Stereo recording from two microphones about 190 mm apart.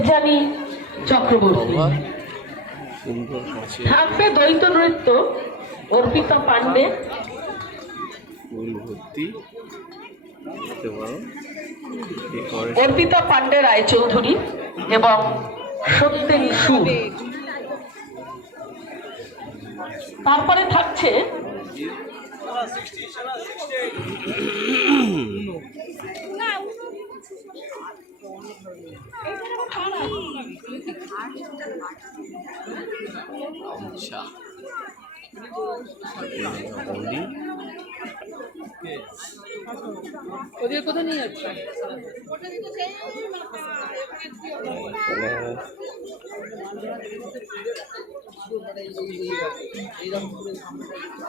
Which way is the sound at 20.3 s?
25° left (ahead or behind).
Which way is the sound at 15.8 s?
50° left (ahead or behind).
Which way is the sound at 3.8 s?
50° left (ahead or behind).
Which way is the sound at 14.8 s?
Centre (ahead or behind).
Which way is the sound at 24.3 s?
20° right (ahead or behind).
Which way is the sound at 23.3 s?
15° left (ahead or behind).